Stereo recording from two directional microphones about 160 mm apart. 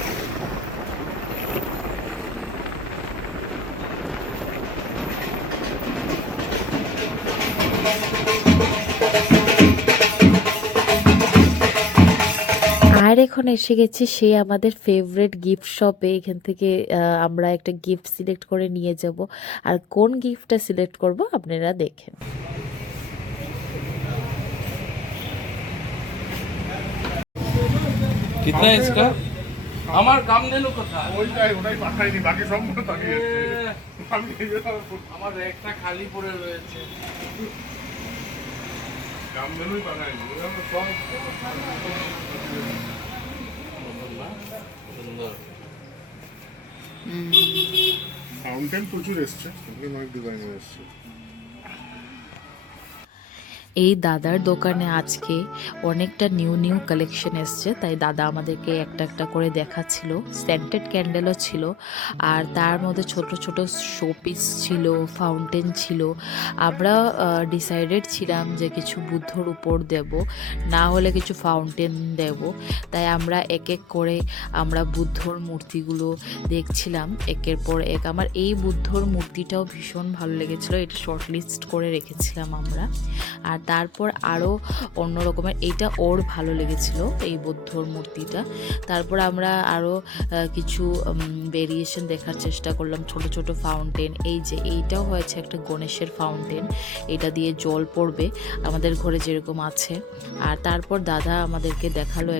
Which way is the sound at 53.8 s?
55° left (ahead or behind).